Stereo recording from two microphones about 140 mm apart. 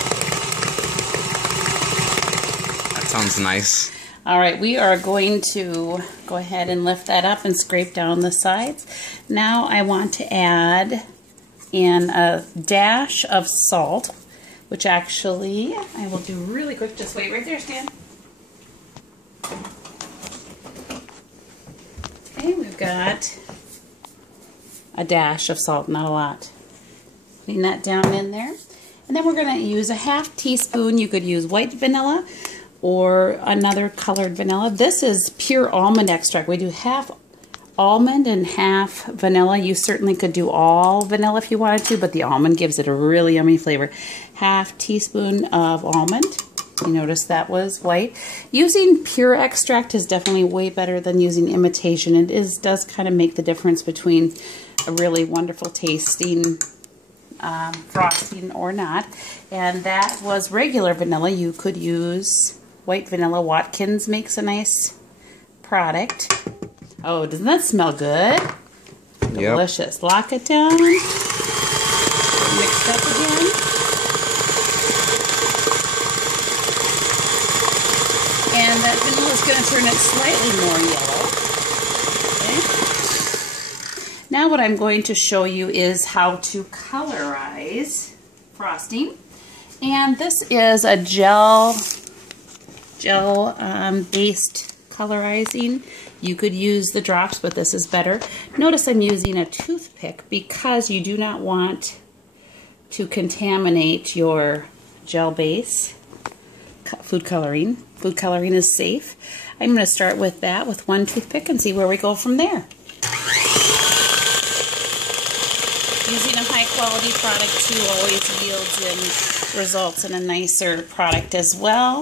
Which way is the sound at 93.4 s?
50° left (ahead or behind).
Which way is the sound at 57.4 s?
5° left (ahead or behind).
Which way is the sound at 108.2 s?
20° left (ahead or behind).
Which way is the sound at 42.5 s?
40° left (ahead or behind).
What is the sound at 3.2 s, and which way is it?
Speech, 5° left (ahead or behind).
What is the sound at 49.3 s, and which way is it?
A woman's voice, 30° left (ahead or behind).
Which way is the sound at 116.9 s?
5° left (ahead or behind).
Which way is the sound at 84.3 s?
40° left (ahead or behind).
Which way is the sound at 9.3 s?
50° left (ahead or behind).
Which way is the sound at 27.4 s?
45° left (ahead or behind).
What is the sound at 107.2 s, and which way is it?
Speech, 30° left (ahead or behind).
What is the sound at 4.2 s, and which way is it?
Speech, 40° left (ahead or behind).